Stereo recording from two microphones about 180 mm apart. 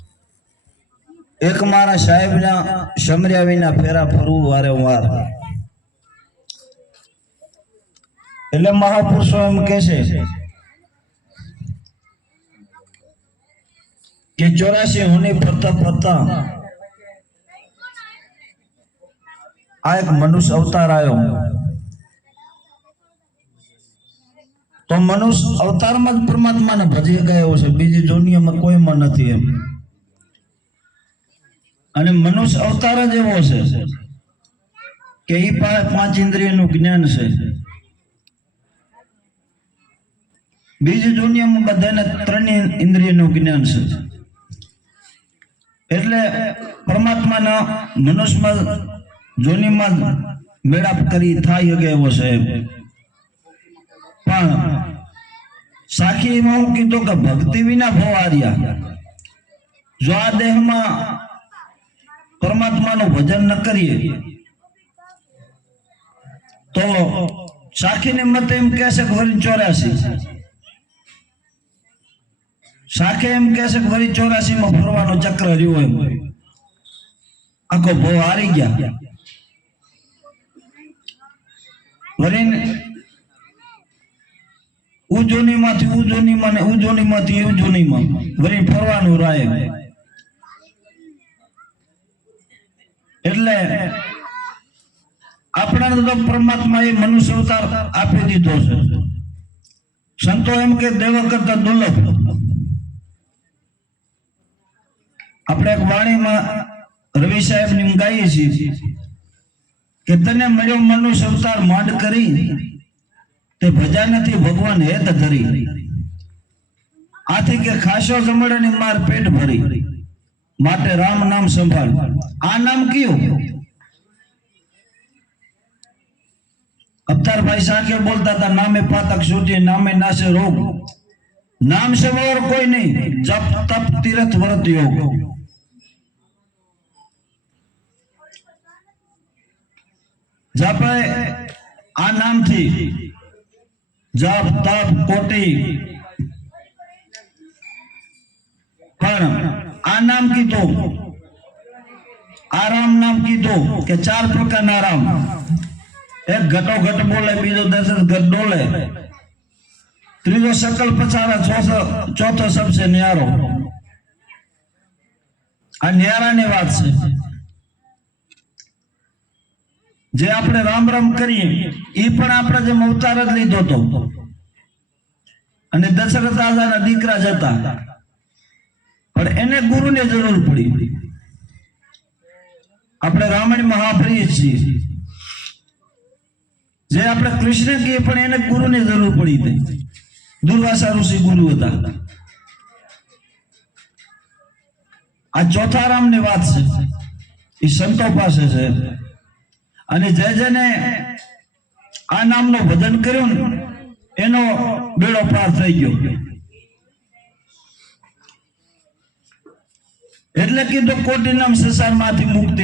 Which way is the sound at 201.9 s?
20° right (ahead or behind).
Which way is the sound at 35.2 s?
25° right (ahead or behind).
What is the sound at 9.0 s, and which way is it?
Music, 5° right (ahead or behind).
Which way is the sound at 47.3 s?
25° right (ahead or behind).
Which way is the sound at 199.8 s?
20° right (ahead or behind).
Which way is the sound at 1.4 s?
75° left (ahead or behind).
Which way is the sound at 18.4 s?
80° right.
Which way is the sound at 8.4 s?
35° left (ahead or behind).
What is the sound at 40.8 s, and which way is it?
A man's voice, 25° right (ahead or behind).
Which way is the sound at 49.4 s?
25° right (ahead or behind).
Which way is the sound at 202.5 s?
20° right (ahead or behind).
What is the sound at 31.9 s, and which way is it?
A man's voice, 25° right (ahead or behind).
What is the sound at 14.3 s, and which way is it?
A man's voice, 55° right (ahead or behind).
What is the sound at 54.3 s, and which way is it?
Speech, 20° right (ahead or behind).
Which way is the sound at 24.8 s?
10° right (ahead or behind).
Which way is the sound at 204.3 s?
45° right (ahead or behind).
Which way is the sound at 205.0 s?
20° right (ahead or behind).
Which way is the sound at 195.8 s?
45° right (ahead or behind).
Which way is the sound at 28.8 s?
45° right (ahead or behind).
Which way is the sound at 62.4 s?
20° right (ahead or behind).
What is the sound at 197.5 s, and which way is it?
A man's voice, 20° right (ahead or behind).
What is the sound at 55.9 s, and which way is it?
A man's voice, 20° right (ahead or behind).